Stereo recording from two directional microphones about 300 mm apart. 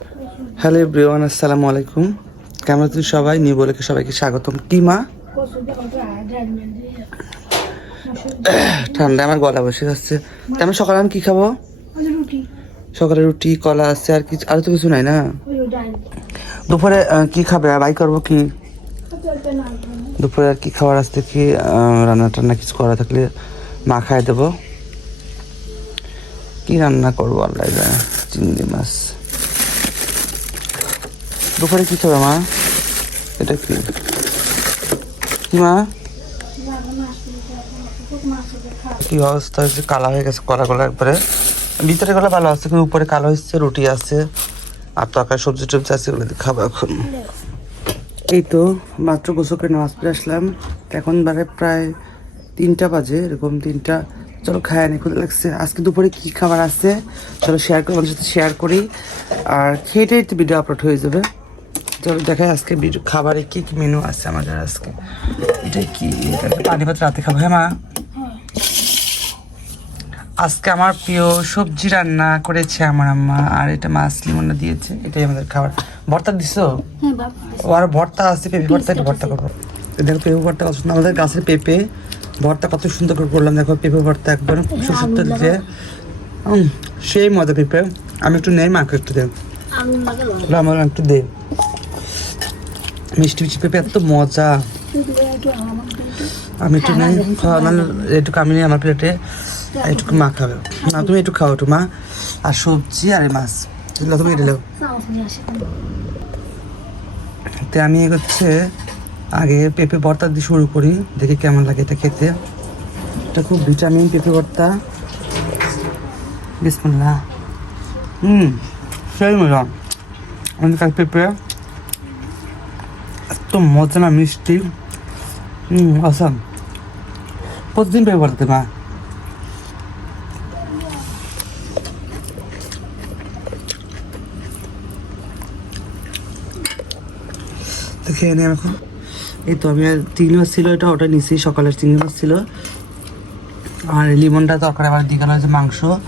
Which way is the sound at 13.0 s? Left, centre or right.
Centre.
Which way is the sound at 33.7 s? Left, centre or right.
Centre.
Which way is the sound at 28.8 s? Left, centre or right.
Centre.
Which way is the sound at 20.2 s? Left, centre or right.
Centre.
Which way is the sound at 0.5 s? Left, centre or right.
Centre.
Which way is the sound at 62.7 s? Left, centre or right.
Left.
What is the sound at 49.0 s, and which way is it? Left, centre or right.
Speech, centre.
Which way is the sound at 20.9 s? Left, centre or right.
Centre.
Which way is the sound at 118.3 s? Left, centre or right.
Centre.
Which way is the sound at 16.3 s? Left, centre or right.
Centre.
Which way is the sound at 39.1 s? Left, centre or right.
Centre.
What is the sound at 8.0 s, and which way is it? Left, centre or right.
Speech, centre.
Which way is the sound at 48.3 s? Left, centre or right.
Centre.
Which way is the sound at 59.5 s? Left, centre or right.
Centre.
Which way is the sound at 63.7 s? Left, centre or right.
Centre.